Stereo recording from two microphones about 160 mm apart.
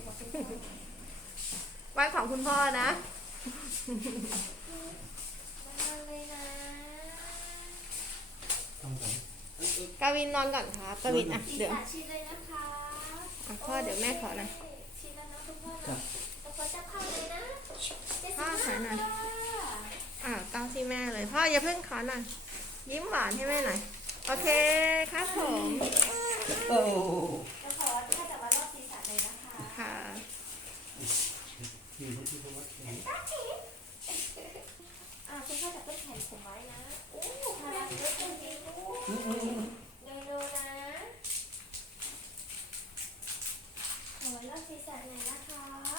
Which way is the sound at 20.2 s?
5° right (ahead or behind).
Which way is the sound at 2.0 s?
Centre (ahead or behind).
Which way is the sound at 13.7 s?
5° right (ahead or behind).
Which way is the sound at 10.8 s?
25° right (ahead or behind).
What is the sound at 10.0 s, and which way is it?
A woman's voice, 10° right (ahead or behind).